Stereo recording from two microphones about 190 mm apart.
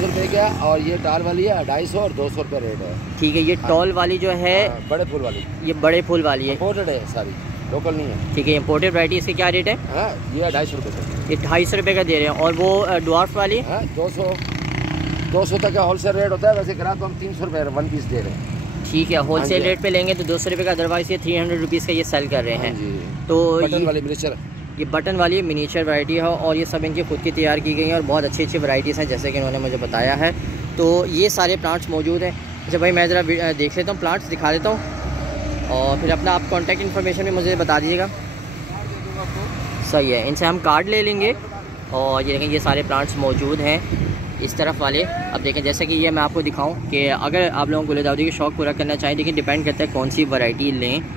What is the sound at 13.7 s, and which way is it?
Speech, 50° right (ahead or behind).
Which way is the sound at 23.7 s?
50° right (ahead or behind).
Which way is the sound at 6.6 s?
40° right (ahead or behind).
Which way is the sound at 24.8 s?
10° right (ahead or behind).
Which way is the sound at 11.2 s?
10° right (ahead or behind).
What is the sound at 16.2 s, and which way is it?
Speech, 20° right (ahead or behind).